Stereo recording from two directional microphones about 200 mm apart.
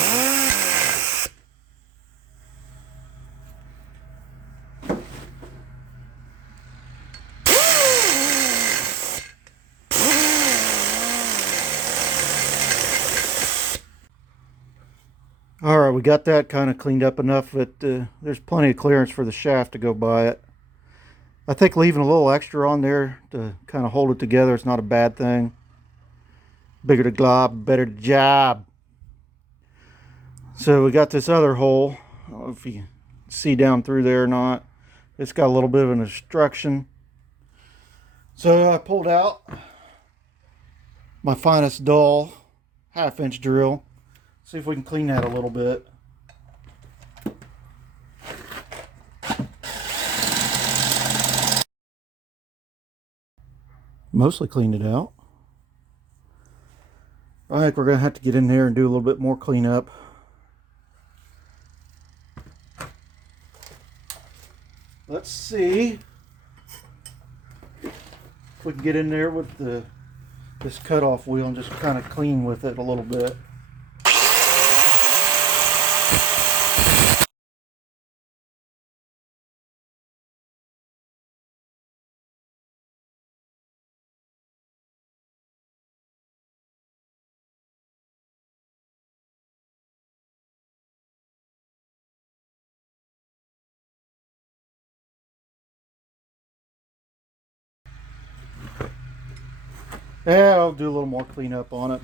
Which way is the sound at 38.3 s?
40° right (ahead or behind).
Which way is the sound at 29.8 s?
15° right (ahead or behind).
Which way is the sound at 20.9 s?
15° right (ahead or behind).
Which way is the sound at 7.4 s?
25° right (ahead or behind).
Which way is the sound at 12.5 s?
15° right (ahead or behind).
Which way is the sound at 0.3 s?
10° right (ahead or behind).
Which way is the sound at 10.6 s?
25° right (ahead or behind).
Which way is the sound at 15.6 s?
15° right (ahead or behind).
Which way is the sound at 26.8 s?
15° right (ahead or behind).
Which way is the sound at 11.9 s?
15° right (ahead or behind).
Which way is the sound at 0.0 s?
25° right (ahead or behind).